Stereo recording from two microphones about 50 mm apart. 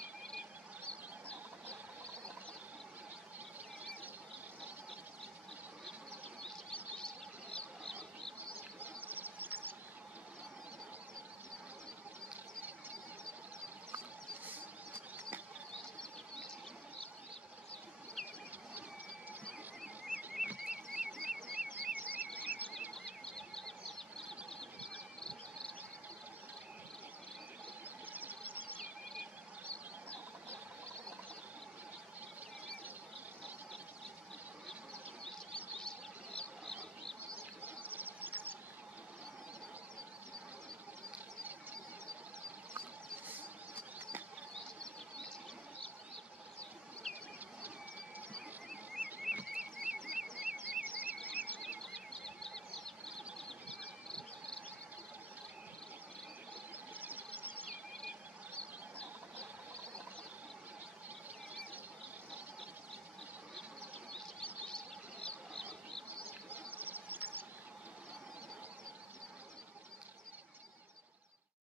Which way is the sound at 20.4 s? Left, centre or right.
Right.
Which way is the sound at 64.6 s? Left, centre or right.
Centre.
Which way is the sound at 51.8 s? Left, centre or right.
Centre.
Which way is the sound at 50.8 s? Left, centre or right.
Right.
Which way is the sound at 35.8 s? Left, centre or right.
Left.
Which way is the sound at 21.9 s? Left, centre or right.
Right.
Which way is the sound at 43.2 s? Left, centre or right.
Right.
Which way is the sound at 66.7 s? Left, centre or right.
Right.